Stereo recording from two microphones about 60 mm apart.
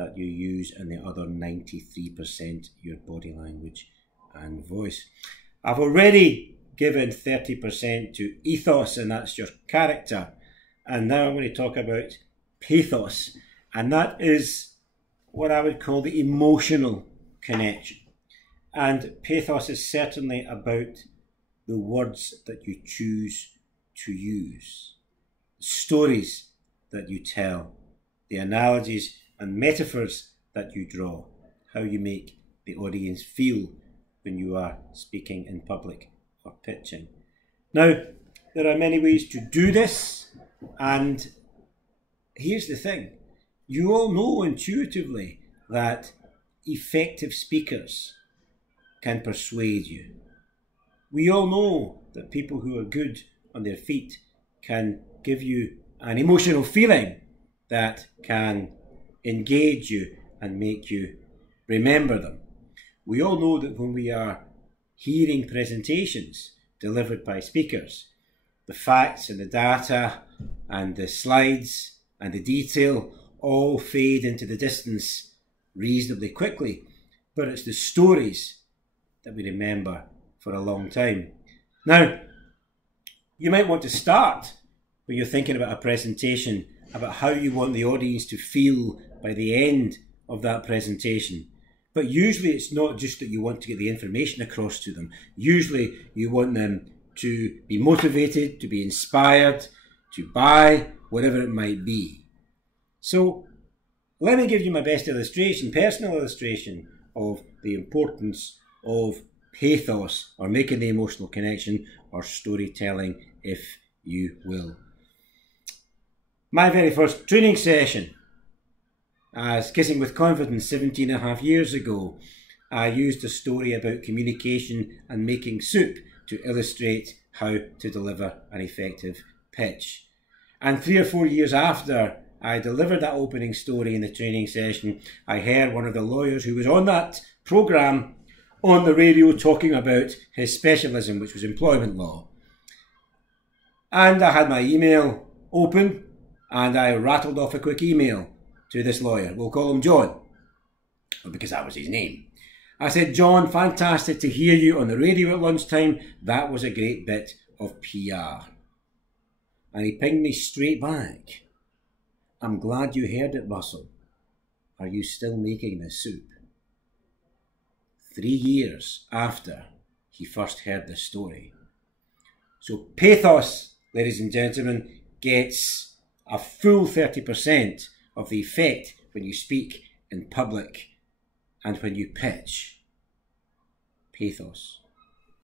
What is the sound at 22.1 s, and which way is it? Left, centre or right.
Speech, right.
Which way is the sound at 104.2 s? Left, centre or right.
Right.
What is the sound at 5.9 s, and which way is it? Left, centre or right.
Speech, right.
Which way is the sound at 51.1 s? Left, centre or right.
Right.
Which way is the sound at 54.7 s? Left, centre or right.
Right.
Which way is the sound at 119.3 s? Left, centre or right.
Right.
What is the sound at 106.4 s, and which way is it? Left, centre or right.
Speech, right.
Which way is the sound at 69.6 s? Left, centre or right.
Right.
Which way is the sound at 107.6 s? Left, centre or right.
Right.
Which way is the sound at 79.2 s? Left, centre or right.
Right.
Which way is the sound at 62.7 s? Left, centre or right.
Right.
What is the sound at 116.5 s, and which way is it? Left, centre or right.
Speech, right.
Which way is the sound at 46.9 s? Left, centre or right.
Right.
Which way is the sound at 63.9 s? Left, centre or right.
Right.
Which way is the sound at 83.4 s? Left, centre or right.
Right.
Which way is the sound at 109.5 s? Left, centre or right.
Right.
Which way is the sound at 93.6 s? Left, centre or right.
Right.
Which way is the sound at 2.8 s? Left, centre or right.
Right.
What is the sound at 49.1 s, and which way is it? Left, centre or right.
Speech, right.